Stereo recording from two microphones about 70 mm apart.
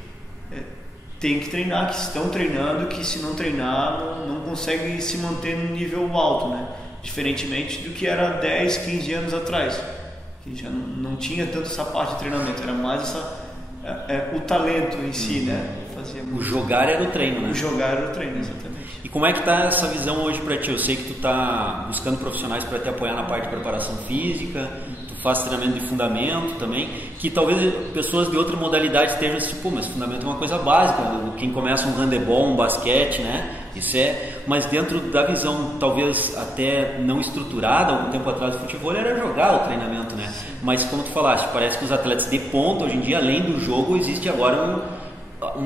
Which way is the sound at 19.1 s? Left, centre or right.
Right.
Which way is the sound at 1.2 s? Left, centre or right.
Centre.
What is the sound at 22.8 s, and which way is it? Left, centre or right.
A man's voice, right.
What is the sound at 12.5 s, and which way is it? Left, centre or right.
A man's voice, centre.